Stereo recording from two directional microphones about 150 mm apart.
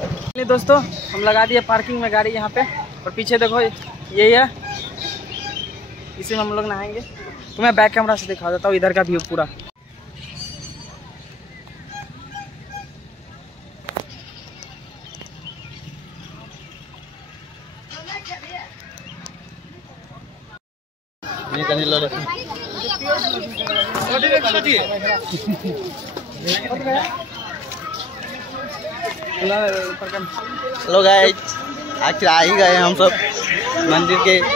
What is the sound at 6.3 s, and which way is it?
Speech, 10° left (ahead or behind).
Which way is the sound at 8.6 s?
Centre (ahead or behind).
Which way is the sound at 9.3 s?
15° left (ahead or behind).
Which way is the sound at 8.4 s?
15° left (ahead or behind).